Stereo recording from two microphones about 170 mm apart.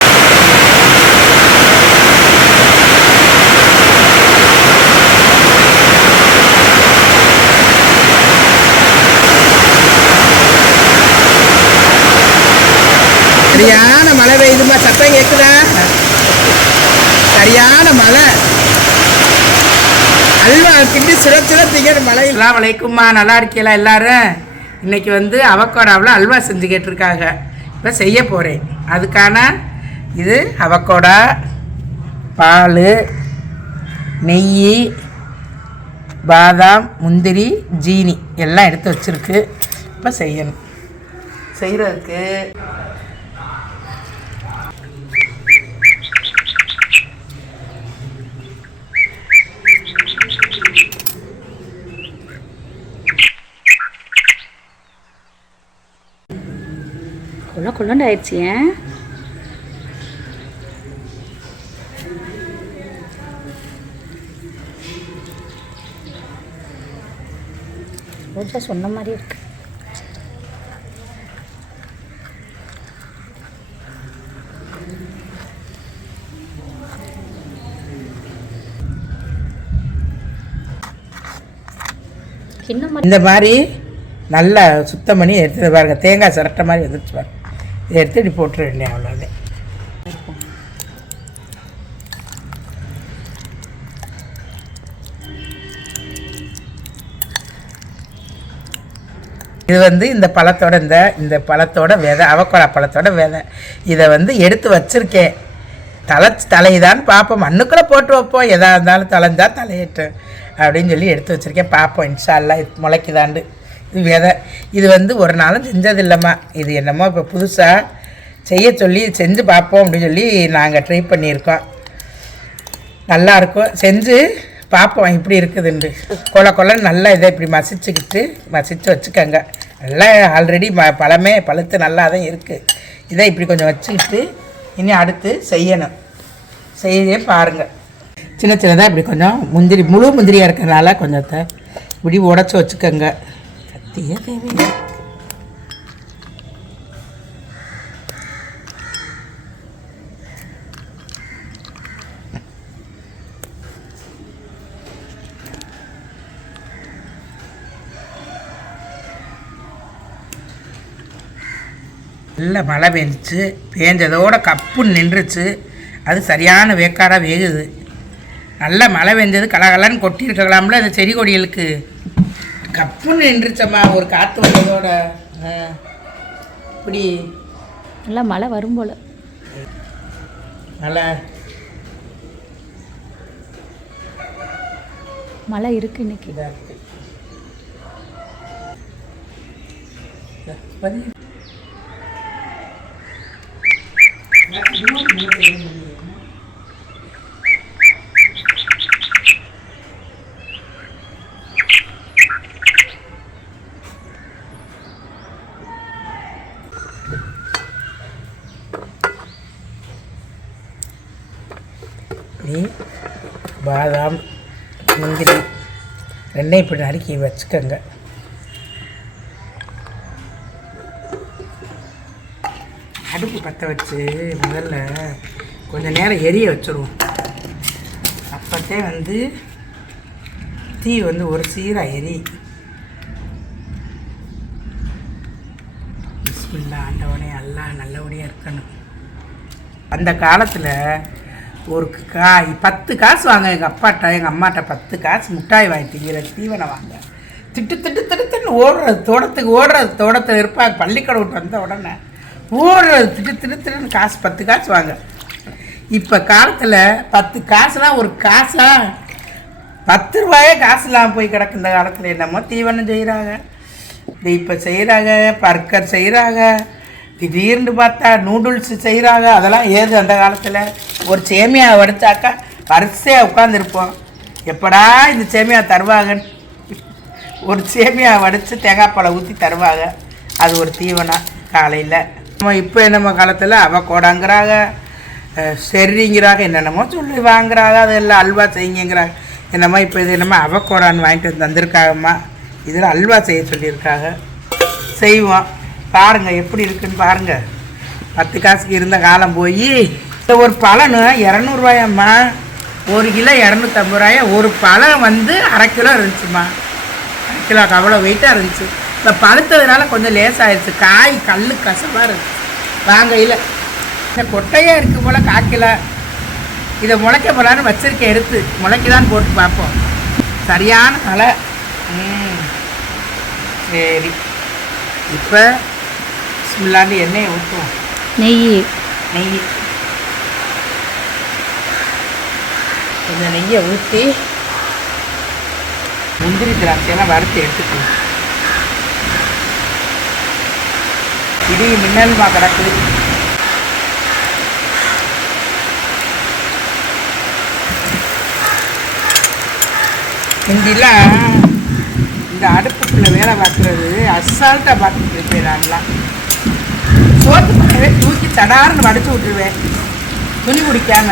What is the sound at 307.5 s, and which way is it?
Speech, 10° left (ahead or behind).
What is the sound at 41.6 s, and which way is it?
Speech, centre (ahead or behind).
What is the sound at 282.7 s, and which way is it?
Speech, 20° left (ahead or behind).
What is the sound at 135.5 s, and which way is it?
Speech, centre (ahead or behind).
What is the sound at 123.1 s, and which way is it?
A woman's voice, 5° left (ahead or behind).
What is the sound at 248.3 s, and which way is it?
Speech, 10° left (ahead or behind).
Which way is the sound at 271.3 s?
10° right (ahead or behind).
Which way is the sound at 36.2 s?
5° left (ahead or behind).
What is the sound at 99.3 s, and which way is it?
Speech, centre (ahead or behind).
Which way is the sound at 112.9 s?
25° left (ahead or behind).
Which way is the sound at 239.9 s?
5° left (ahead or behind).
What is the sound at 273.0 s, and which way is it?
Speech, 10° left (ahead or behind).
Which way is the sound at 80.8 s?
15° right (ahead or behind).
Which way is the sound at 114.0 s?
Centre (ahead or behind).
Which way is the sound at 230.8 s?
10° left (ahead or behind).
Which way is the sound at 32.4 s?
5° left (ahead or behind).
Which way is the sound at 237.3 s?
5° left (ahead or behind).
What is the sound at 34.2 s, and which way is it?
Speech, 15° left (ahead or behind).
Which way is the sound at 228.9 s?
10° left (ahead or behind).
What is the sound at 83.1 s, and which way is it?
A woman's voice, 20° right (ahead or behind).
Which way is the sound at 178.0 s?
Centre (ahead or behind).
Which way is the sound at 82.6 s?
5° left (ahead or behind).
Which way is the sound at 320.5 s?
5° left (ahead or behind).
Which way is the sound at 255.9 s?
20° left (ahead or behind).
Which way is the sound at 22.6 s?
Centre (ahead or behind).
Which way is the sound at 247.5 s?
10° left (ahead or behind).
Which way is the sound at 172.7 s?
80° right.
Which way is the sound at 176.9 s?
35° right (ahead or behind).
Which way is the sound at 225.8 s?
10° left (ahead or behind).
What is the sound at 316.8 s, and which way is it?
Speech, 5° left (ahead or behind).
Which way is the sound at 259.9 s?
15° left (ahead or behind).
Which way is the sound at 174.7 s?
40° right (ahead or behind).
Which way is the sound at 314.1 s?
5° left (ahead or behind).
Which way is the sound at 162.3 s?
Centre (ahead or behind).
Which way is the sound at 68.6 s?
5° left (ahead or behind).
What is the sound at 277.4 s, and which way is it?
A man's voice, 10° left (ahead or behind).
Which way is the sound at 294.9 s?
5° left (ahead or behind).